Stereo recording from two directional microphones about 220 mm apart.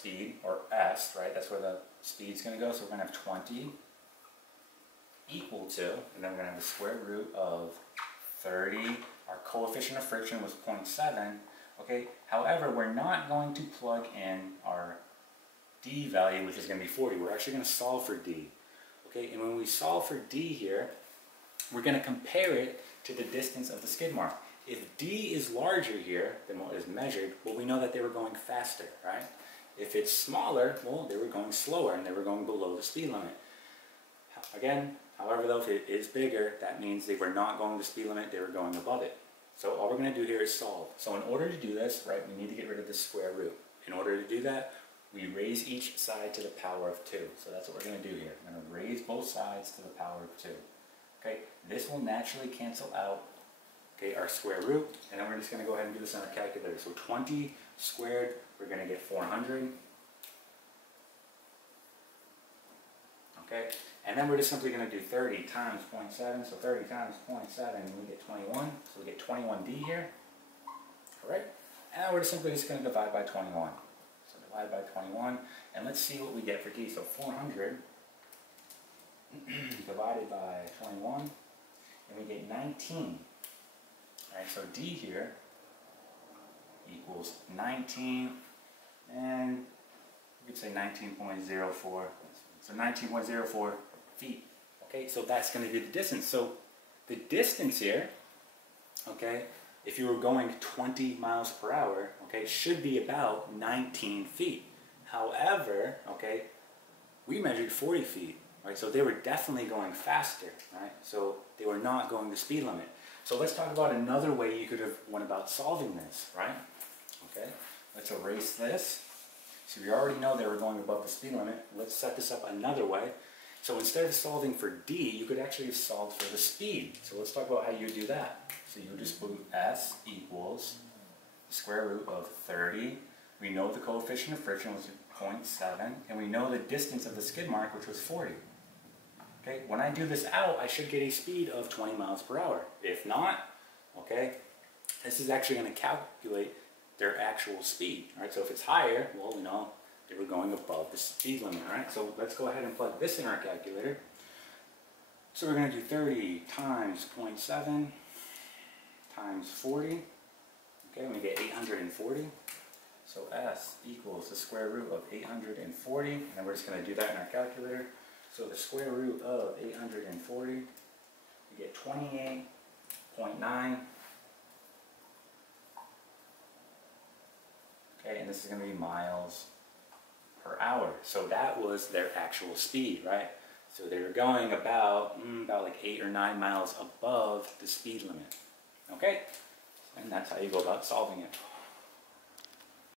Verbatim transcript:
speed, or S, right? That's where the speed's going to go. So we're going to have twenty equal to, and then we're going to have the square root of thirty. Our coefficient of friction was zero point seven. Okay. However, we're not going to plug in our D value, which is going to be forty. We're actually going to solve for D. Okay. And when we solve for D here, we're going to compare it to the distance of the skid mark. If D is larger here than what is measured, well, we know that they were going faster, right? If it's smaller, well, they were going slower and they were going below the speed limit. Again, however, though, if it is bigger, that means they were not going the speed limit, they were going above it. So all we're going to do here is solve. So in order to do this, right, we need to get rid of the square root. In order to do that, we raise each side to the power of two. So that's what we're going to do here. I'm going to raise both sides to the power of two. Okay, this will naturally cancel out, okay, our square root, and then we're just going to go ahead and do this on our calculator. So twenty squared, we're going to get four hundred. Okay, and then we're just simply going to do thirty times zero point seven, so thirty times zero point seven, and we get twenty-one, so we get twenty-one D here. Alright, and then we're just simply just going to divide by twenty-one. So divide by twenty-one, and let's see what we get for D. So four hundred divided by twenty-one, and we get nineteen. Alright, so D here equals nineteen, and we could say nineteen point zero four. So nineteen point zero four feet. Okay, so that's going to be the distance. So the distance here, okay, if you were going twenty miles per hour, okay, should be about nineteen feet. However, okay, we measured forty feet. Right, so they were definitely going faster, right? So they were not going the speed limit. So let's talk about another way you could have went about solving this, right? Okay, let's erase this. So we already know they were going above the speed limit. Let's set this up another way. So instead of solving for D, you could actually have solved for the speed. So let's talk about how you do that. So you just put S equals the square root of thirty. We know the coefficient of friction was zero point seven, and we know the distance of the skid mark, which was forty. Okay, when I do this out, I should get a speed of twenty miles per hour. If not, okay, this is actually going to calculate their actual speed. Right? So if it's higher, well, we know they were going above the speed limit. Right? So let's go ahead and plug this in our calculator. So we're going to do thirty times zero point seven times forty. Okay, and we get eight hundred forty. So S equals the square root of eight hundred forty, and then we're just going to do that in our calculator. So the square root of eight hundred forty, you get twenty-eight point nine. Okay, and this is going to be miles per hour. So that was their actual speed, right? So they were going about, mm, about like eight or nine miles above the speed limit. Okay, and that's how you go about solving it.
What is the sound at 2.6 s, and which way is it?
Speech, 15° right (ahead or behind).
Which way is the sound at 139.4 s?
10° right (ahead or behind).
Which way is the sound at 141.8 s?
20° right (ahead or behind).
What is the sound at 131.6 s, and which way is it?
Speech, 15° right (ahead or behind).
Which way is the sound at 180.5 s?
10° right (ahead or behind).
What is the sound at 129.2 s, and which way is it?
Speech, 15° right (ahead or behind).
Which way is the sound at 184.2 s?
10° right (ahead or behind).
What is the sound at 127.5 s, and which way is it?
Speech, 20° right (ahead or behind).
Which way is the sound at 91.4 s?
10° right (ahead or behind).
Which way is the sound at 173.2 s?
15° right (ahead or behind).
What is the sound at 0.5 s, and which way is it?
Speech, 10° right (ahead or behind).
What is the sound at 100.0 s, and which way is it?
Speech, 15° right (ahead or behind).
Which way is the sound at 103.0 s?
15° right (ahead or behind).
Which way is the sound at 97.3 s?
10° right (ahead or behind).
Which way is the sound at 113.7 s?
20° right (ahead or behind).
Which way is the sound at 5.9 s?
15° right (ahead or behind).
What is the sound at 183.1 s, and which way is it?
Speech, 25° right (ahead or behind).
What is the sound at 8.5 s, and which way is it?
Speech, 10° right (ahead or behind).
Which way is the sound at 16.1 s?
10° right (ahead or behind).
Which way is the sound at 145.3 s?
15° right (ahead or behind).